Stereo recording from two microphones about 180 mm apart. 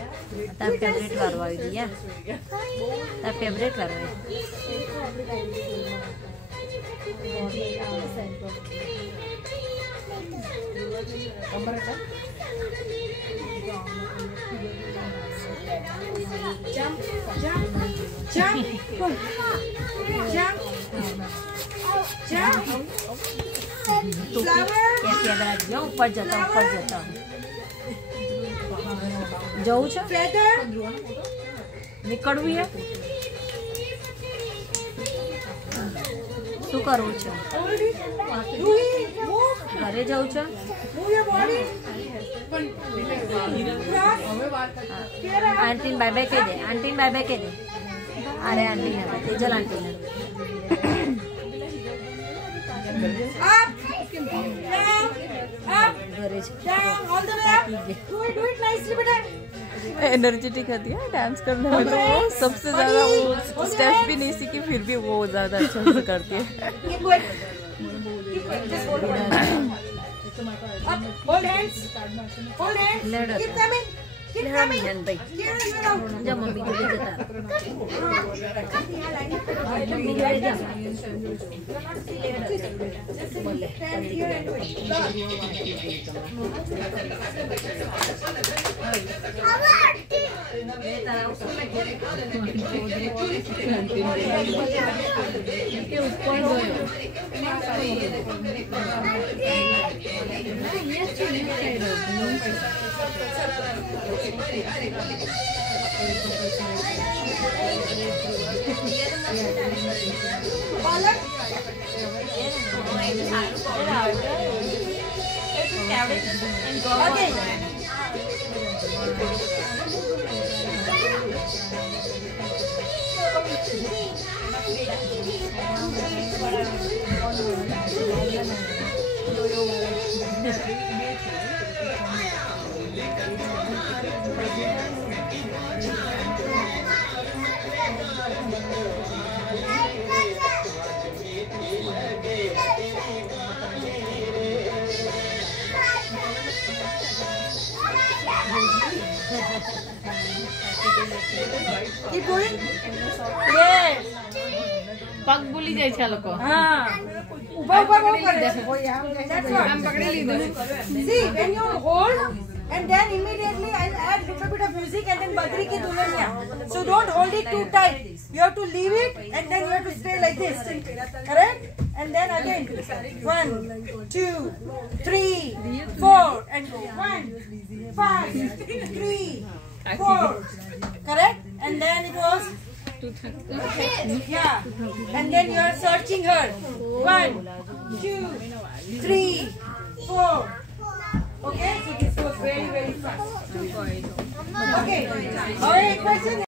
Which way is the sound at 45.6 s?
10° right (ahead or behind).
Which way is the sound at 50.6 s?
15° left (ahead or behind).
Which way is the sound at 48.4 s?
15° right (ahead or behind).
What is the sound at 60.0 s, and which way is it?
A woman's voice, 15° left (ahead or behind).